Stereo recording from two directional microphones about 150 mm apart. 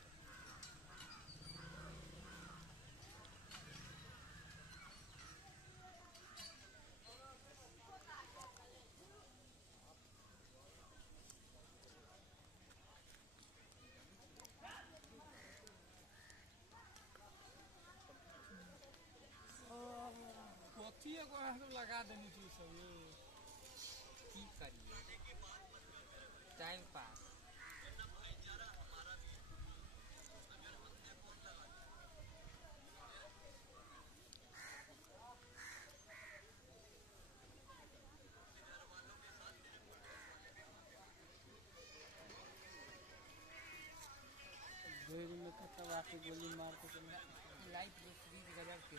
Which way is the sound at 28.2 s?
40° right (ahead or behind).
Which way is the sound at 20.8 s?
35° right (ahead or behind).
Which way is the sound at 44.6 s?
50° right (ahead or behind).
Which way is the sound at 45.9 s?
55° right (ahead or behind).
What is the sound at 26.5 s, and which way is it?
Speech, 20° right (ahead or behind).